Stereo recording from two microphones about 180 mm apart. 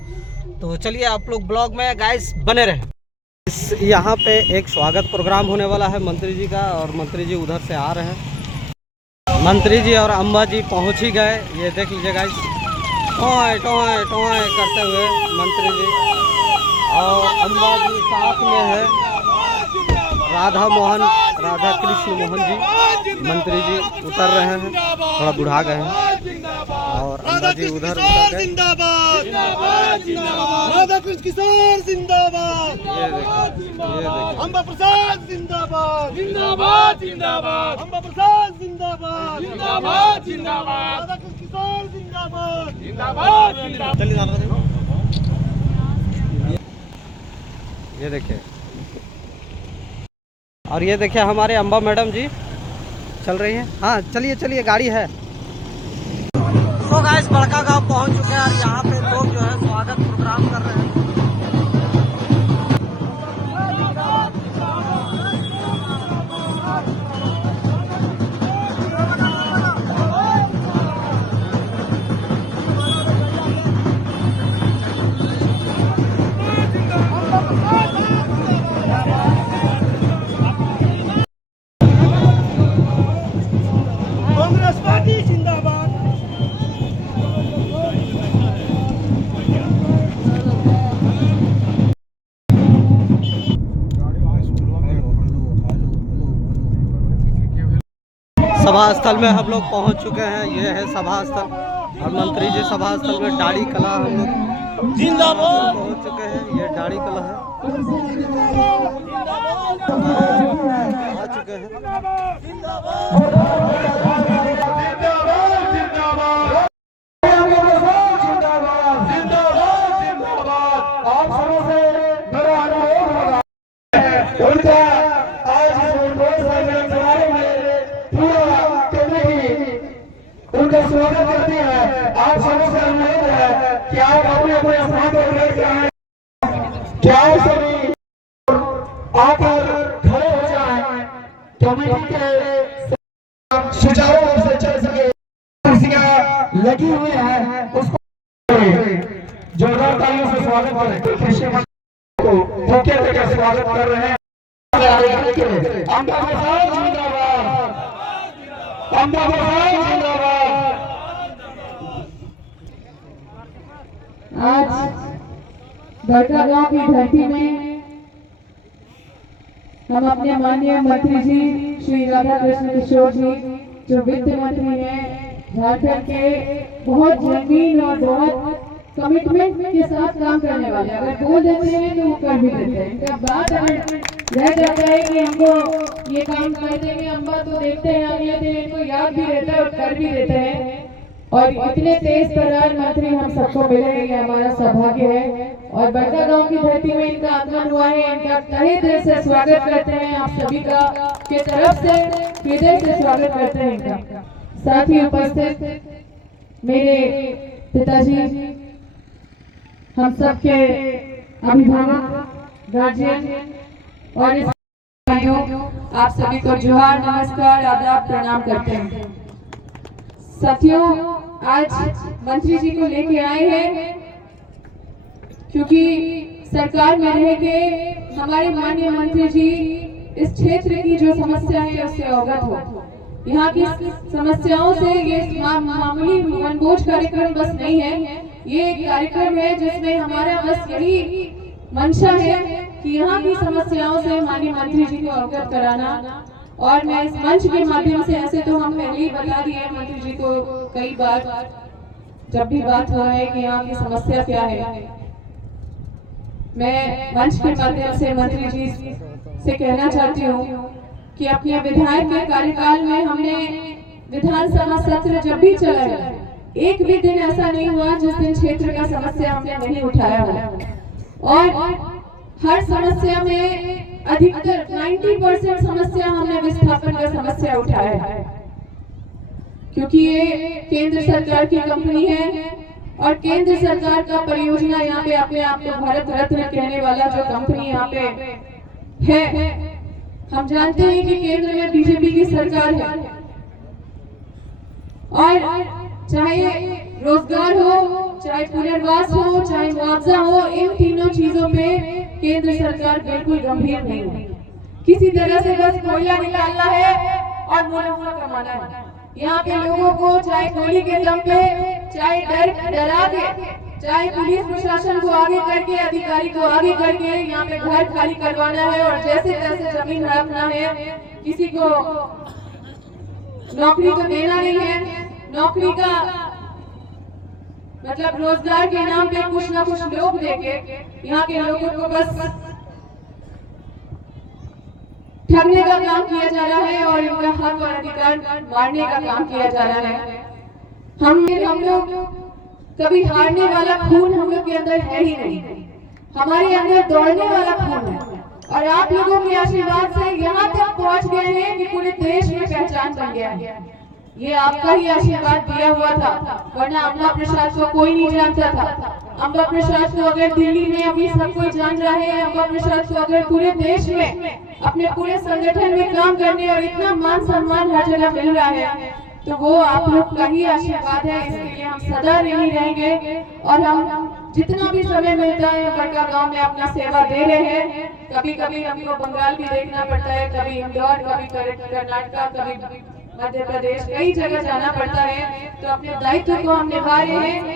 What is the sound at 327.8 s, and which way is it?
Speech, 55° right (ahead or behind).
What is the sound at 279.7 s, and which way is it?
Speech, 55° right (ahead or behind).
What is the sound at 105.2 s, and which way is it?
Speech, 10° right (ahead or behind).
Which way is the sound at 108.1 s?
65° right (ahead or behind).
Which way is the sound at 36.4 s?
30° right (ahead or behind).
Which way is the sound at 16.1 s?
50° right (ahead or behind).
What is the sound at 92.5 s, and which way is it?
Music, centre (ahead or behind).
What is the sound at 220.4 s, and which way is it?
A woman's voice, 55° right (ahead or behind).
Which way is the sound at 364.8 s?
50° right (ahead or behind).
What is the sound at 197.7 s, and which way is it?
Mantra, 65° left (ahead or behind).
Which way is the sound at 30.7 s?
70° right (ahead or behind).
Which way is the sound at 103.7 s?
25° right (ahead or behind).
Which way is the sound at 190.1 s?
55° left (ahead or behind).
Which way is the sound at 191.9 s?
60° left (ahead or behind).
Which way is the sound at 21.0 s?
35° right (ahead or behind).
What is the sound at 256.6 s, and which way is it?
A woman's voice, 60° right (ahead or behind).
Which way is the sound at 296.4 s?
55° right (ahead or behind).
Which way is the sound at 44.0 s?
40° right (ahead or behind).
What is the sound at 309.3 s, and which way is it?
A woman's voice, 50° right (ahead or behind).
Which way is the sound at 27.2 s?
60° right (ahead or behind).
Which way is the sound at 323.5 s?
50° right (ahead or behind).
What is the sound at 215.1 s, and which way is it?
A woman's voice, 50° right (ahead or behind).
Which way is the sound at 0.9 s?
Centre (ahead or behind).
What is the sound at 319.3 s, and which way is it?
A woman's voice, 50° right (ahead or behind).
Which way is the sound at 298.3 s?
55° right (ahead or behind).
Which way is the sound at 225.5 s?
55° right (ahead or behind).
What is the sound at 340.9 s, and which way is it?
A woman's voice, 55° right (ahead or behind).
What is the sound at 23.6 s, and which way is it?
Speech, 55° right (ahead or behind).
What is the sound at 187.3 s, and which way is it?
Speech, 60° left (ahead or behind).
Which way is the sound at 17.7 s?
25° right (ahead or behind).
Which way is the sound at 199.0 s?
55° left (ahead or behind).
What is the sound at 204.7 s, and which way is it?
A woman's voice, 50° left (ahead or behind).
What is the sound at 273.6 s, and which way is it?
Speech, 50° right (ahead or behind).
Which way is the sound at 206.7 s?
55° left (ahead or behind).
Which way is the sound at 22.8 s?
50° right (ahead or behind).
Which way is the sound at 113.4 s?
30° left (ahead or behind).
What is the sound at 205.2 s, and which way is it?
Music, 55° left (ahead or behind).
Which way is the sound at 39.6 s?
30° right (ahead or behind).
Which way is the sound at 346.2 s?
50° right (ahead or behind).